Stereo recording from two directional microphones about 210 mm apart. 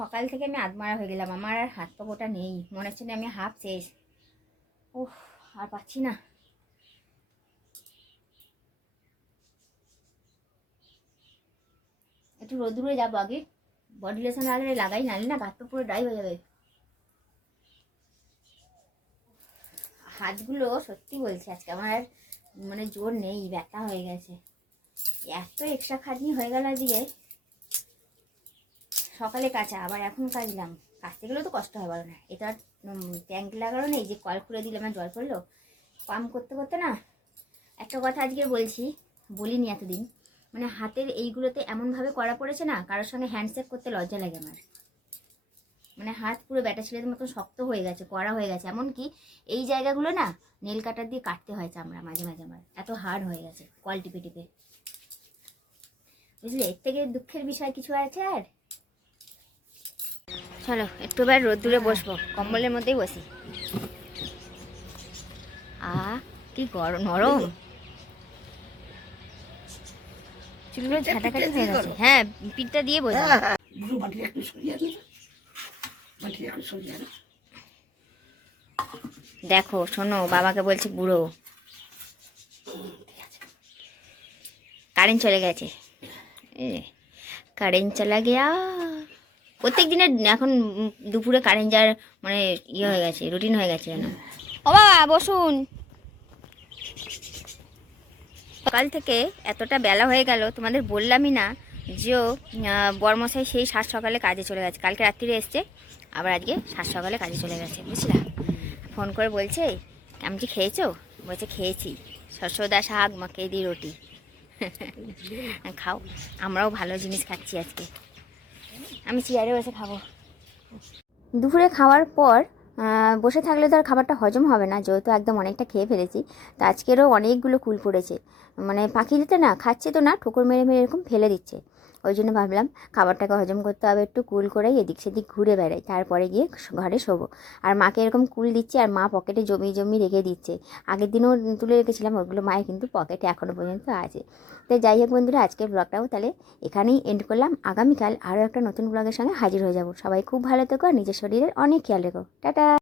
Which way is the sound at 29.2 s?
10° right (ahead or behind).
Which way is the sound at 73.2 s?
15° right (ahead or behind).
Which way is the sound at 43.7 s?
5° right (ahead or behind).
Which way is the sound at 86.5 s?
10° right (ahead or behind).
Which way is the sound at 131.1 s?
Centre (ahead or behind).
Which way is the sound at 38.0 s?
5° right (ahead or behind).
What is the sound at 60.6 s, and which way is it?
Speech, centre (ahead or behind).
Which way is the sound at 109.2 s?
10° right (ahead or behind).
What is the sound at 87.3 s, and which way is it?
A woman's voice, 10° right (ahead or behind).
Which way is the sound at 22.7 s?
10° right (ahead or behind).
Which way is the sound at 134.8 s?
20° left (ahead or behind).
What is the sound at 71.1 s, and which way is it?
Speech, 55° right (ahead or behind).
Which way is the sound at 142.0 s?
5° left (ahead or behind).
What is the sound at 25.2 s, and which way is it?
Speech, 10° right (ahead or behind).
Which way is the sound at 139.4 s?
20° left (ahead or behind).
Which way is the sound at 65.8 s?
Centre (ahead or behind).